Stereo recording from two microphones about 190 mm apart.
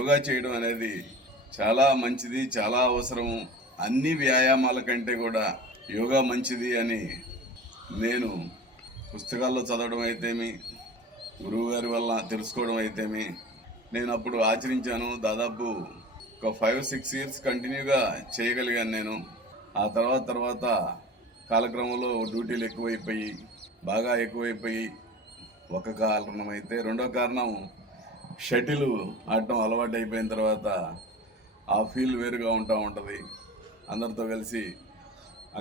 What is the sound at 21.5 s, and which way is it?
Speech, 65° right (ahead or behind).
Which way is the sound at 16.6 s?
65° right (ahead or behind).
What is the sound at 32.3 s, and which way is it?
Speech, 70° right (ahead or behind).